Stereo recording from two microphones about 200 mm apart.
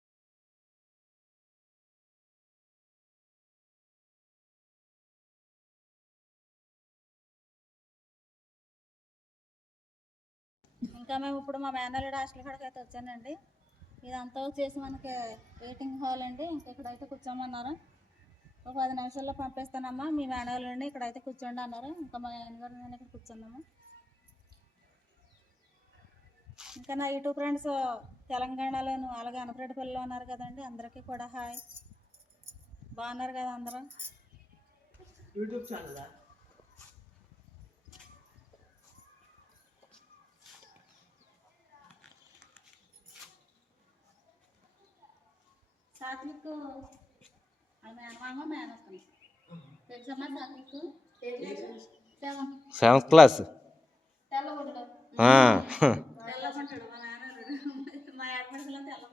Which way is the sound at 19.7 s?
5° right (ahead or behind).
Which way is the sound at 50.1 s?
5° right (ahead or behind).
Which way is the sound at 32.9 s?
5° right (ahead or behind).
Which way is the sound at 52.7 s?
5° right (ahead or behind).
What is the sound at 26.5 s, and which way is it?
A woman's voice, 5° right (ahead or behind).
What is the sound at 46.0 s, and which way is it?
A woman's voice, 10° right (ahead or behind).